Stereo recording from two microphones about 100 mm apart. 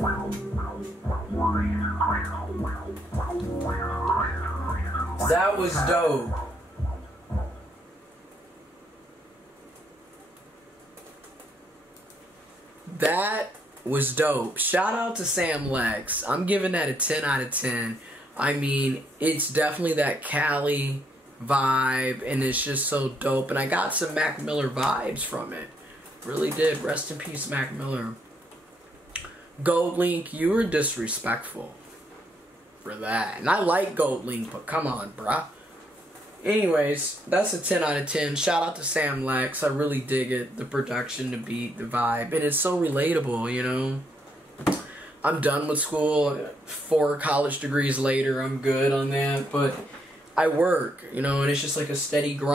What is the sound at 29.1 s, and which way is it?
Speech, 15° right (ahead or behind).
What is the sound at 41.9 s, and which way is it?
Speech, 20° right (ahead or behind).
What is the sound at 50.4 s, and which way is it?
Speech, 15° right (ahead or behind).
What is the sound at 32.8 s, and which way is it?
Speech, 15° right (ahead or behind).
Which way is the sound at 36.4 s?
15° right (ahead or behind).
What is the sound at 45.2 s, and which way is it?
Speech, 15° right (ahead or behind).